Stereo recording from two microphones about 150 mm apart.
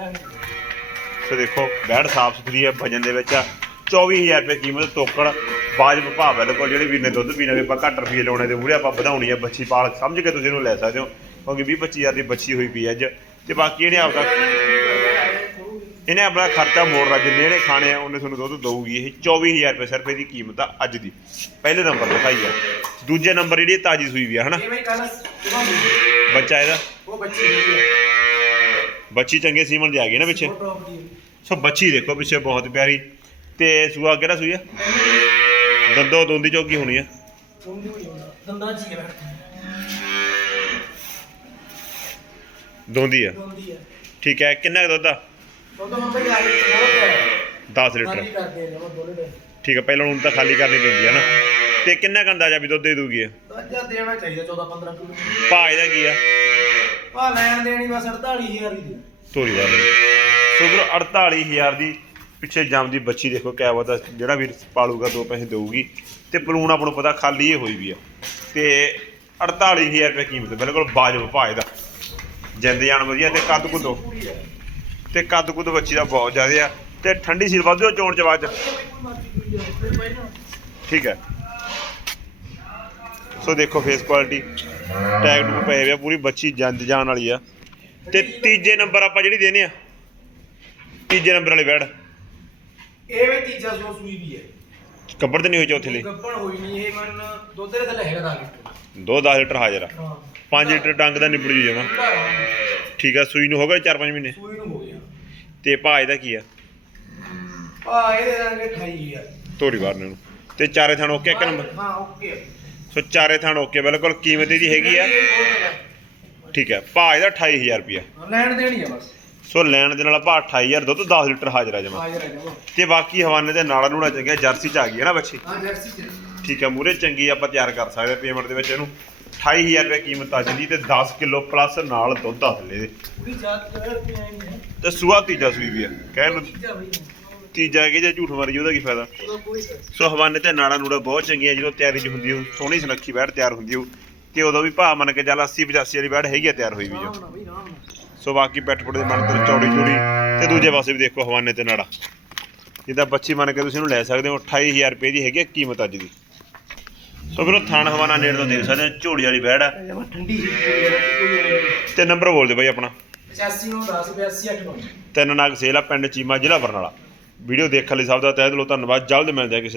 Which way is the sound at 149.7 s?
45° right (ahead or behind).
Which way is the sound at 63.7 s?
10° left (ahead or behind).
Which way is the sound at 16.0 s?
5° left (ahead or behind).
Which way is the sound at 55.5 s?
5° left (ahead or behind).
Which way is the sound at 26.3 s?
5° left (ahead or behind).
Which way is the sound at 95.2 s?
Centre (ahead or behind).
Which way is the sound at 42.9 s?
5° left (ahead or behind).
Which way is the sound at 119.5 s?
5° left (ahead or behind).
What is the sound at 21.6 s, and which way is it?
A man's voice, 10° left (ahead or behind).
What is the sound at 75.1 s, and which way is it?
A man's voice, 5° left (ahead or behind).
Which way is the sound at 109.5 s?
Centre (ahead or behind).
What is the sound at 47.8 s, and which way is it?
A man's voice, 5° left (ahead or behind).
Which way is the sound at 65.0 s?
10° right (ahead or behind).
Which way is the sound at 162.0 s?
5° left (ahead or behind).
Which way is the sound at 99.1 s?
Centre (ahead or behind).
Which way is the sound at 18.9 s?
5° left (ahead or behind).